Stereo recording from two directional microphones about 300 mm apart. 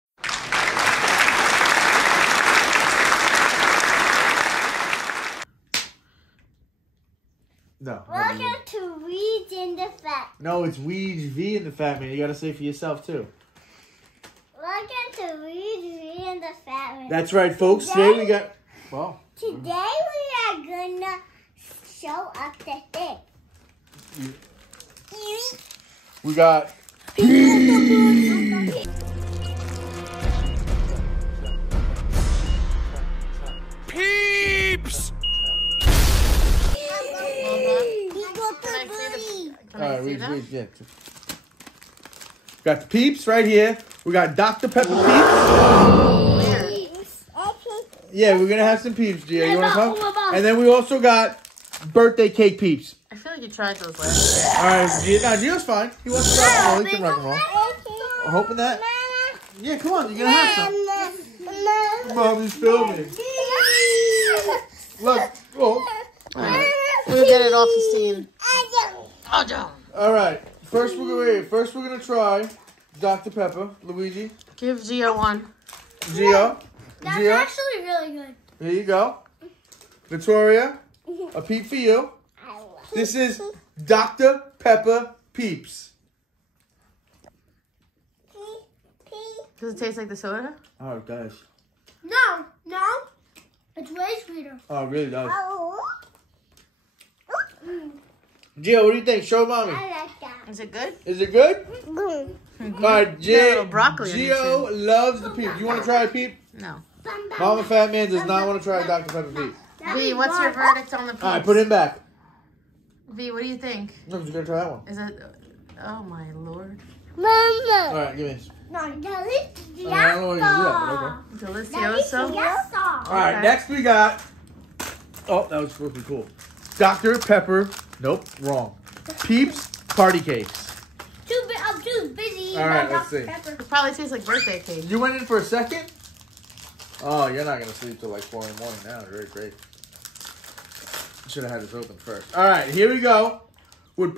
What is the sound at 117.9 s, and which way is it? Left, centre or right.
A child's voice, centre.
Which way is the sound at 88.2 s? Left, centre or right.
Centre.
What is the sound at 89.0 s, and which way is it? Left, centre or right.
A child's voice, centre.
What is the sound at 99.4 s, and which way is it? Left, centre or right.
A child's voice, centre.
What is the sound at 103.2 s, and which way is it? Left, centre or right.
A child's voice, centre.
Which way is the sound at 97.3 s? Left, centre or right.
Centre.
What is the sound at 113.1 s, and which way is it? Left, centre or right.
A woman's voice, centre.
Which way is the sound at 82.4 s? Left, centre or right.
Centre.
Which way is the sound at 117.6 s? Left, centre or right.
Centre.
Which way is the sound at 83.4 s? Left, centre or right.
Centre.